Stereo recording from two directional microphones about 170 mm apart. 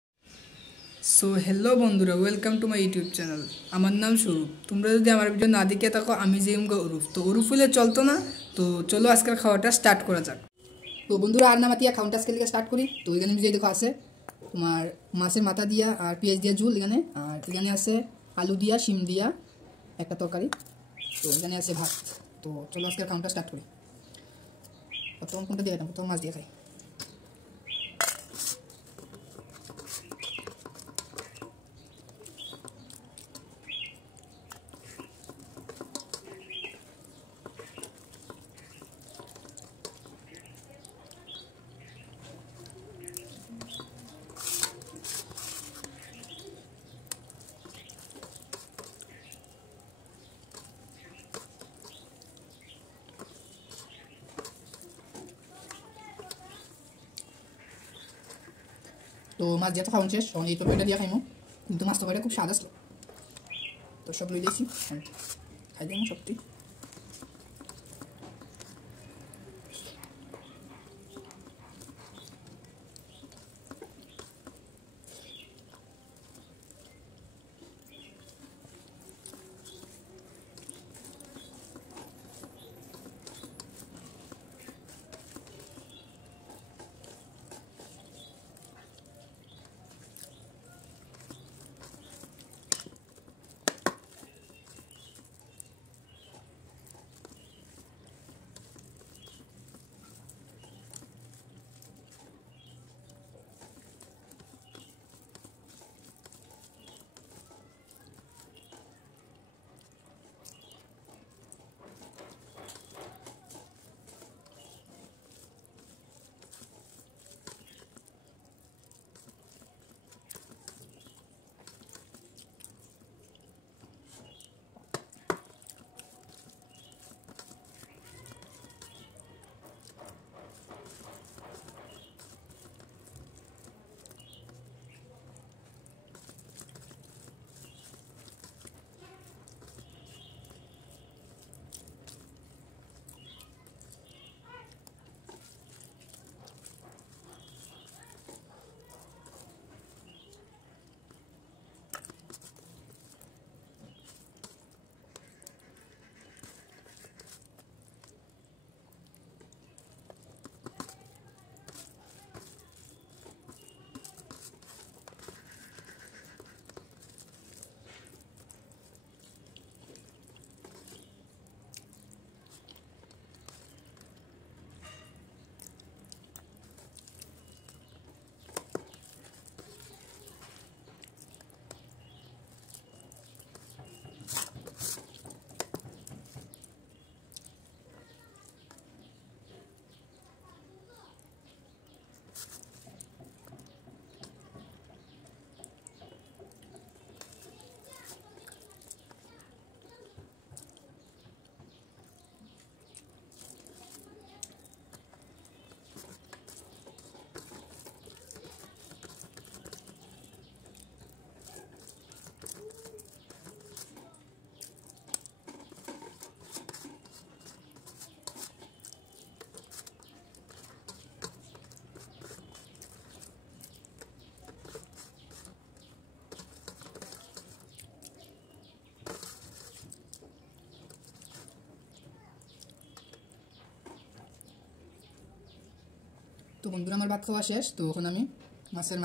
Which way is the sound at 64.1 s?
25° right (ahead or behind).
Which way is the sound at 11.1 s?
25° right (ahead or behind).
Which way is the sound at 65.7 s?
25° right (ahead or behind).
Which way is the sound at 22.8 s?
30° right (ahead or behind).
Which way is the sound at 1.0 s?
Centre (ahead or behind).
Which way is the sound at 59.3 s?
25° right (ahead or behind).